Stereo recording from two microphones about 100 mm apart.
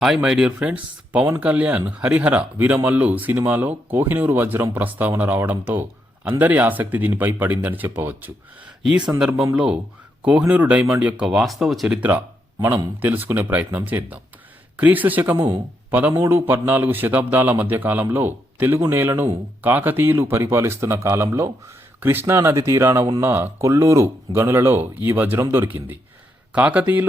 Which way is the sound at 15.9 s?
20° right (ahead or behind).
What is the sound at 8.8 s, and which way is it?
Speech, 5° right (ahead or behind).